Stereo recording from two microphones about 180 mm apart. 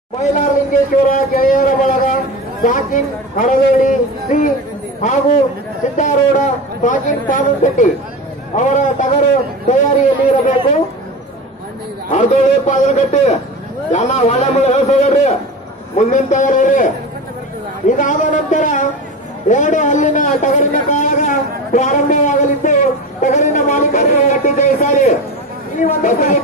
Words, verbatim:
ಮೈಲಾರಲಿಂಗೇಶ್ವರ ಗೆಳೆಯರ ಬಳಗ ಸಾಕಿನ್ ಹರವೇಳಿ ಸಿ ಹಾಗೂ ಸಿದ್ದಾರೂಢ ಸಾಕಿನ್ ಕಾನೂನುಕಟ್ಟಿ ಅವರ ಟಗರು ತಯಾರಿಯಲ್ಲಿ ಇರಬೇಕು. ಅರ್ಧೋಳಿ ಪಾದನಕಟ್ಟಿ ಎಲ್ಲ ಒಳ್ಳೆ ಮುಂದೆ ಹೇಳ್ಸೋದ್ರಿ, ಮುಂದಿನ ತಯಾರಿ. ಇದಾದ ನಂತರ ಎರಡು ಹಲ್ಲಿನ ಟಗರಿನ ಕಾಳಗ ಪ್ರಾರಂಭವಾಗಲಿದ್ದು ಟಗರಿನ ಮಾಲೀಕರು ಒಟ್ಟು ಜಯಿಸಲಿ. ಈ ಒಂದು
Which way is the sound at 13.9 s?
40° left (ahead or behind).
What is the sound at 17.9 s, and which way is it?
A man's voice, 45° left (ahead or behind).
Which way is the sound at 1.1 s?
50° left (ahead or behind).